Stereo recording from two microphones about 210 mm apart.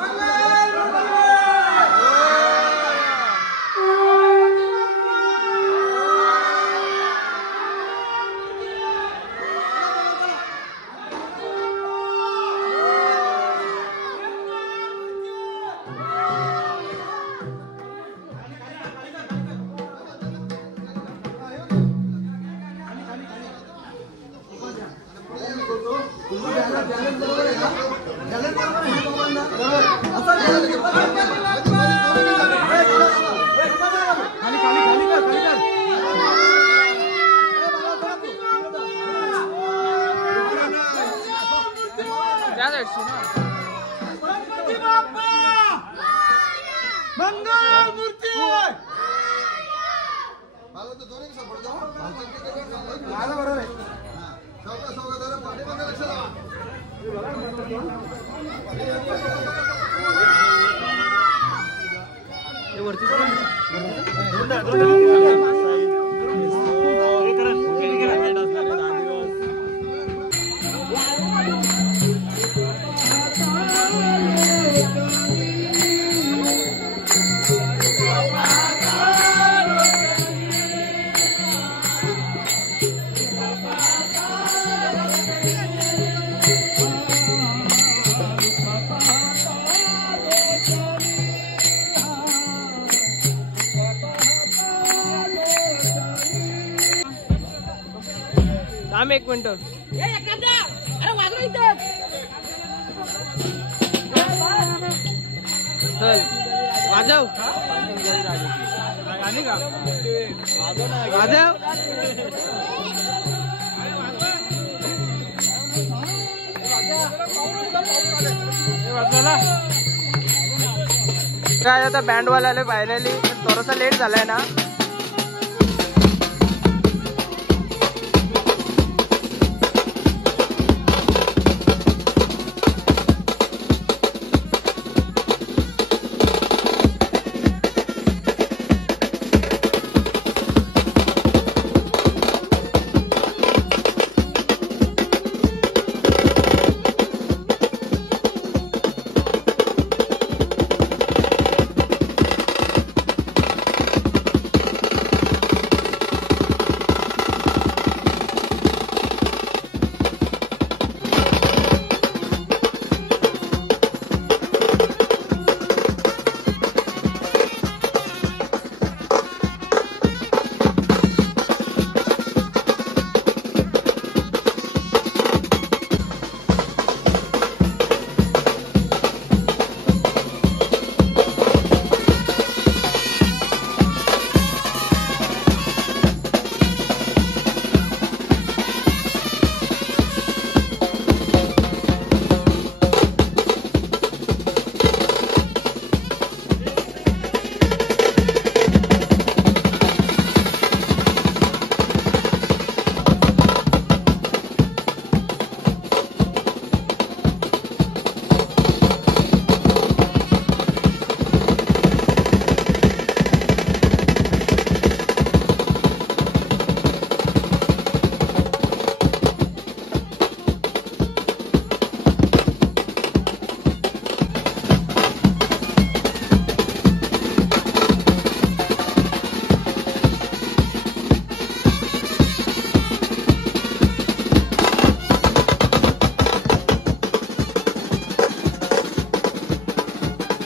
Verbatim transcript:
एक मिनिट अरे वाजवा इथं चल वाजव गाणी का वाजव वाजवला काय आता बँड वाल्याला फायनली थोडासा लेट झालाय ना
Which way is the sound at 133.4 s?
45° left (ahead or behind).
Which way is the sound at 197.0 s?
Centre (ahead or behind).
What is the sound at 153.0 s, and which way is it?
Music, 45° left (ahead or behind).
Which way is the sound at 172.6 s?
20° right (ahead or behind).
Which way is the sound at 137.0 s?
Centre (ahead or behind).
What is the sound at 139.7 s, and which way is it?
Music, 30° left (ahead or behind).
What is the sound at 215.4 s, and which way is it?
Music, 25° left (ahead or behind).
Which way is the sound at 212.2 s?
Centre (ahead or behind).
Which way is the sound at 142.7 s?
30° left (ahead or behind).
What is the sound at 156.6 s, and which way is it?
Music, 15° left (ahead or behind).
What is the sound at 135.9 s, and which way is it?
Music, 25° left (ahead or behind).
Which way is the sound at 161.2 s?
40° left (ahead or behind).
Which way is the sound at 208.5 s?
25° left (ahead or behind).